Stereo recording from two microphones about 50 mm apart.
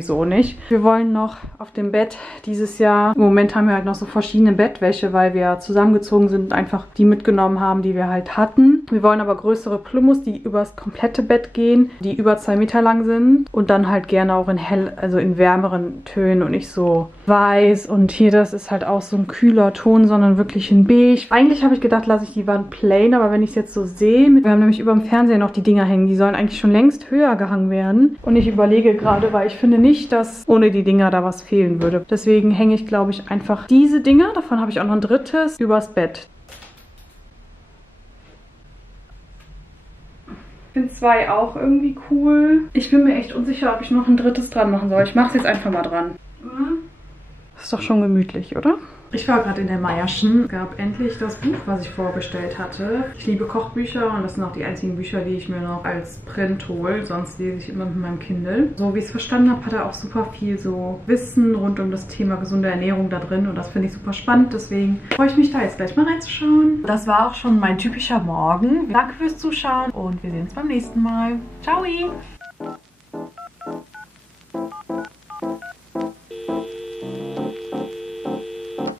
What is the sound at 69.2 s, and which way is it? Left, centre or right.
A woman's voice, left.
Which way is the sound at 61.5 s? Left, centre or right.
Right.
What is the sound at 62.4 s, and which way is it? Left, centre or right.
Speech, right.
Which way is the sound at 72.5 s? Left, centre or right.
Centre.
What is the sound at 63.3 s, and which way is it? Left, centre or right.
Speech, right.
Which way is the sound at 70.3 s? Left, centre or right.
Centre.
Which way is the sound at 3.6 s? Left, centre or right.
Centre.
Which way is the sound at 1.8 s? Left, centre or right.
Left.